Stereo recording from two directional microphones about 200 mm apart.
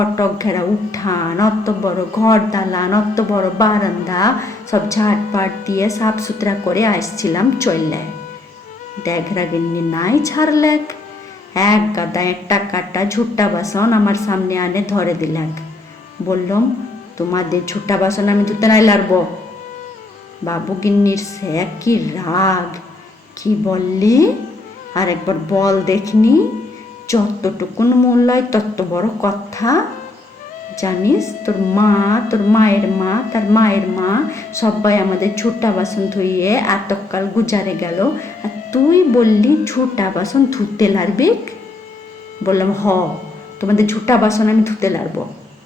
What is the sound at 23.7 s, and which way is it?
A woman's voice, 15° left (ahead or behind).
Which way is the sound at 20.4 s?
15° left (ahead or behind).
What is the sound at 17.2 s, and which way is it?
A woman's voice, 15° left (ahead or behind).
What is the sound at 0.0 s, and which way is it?
A woman's voice, 15° left (ahead or behind).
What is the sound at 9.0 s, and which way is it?
A woman's voice, 15° left (ahead or behind).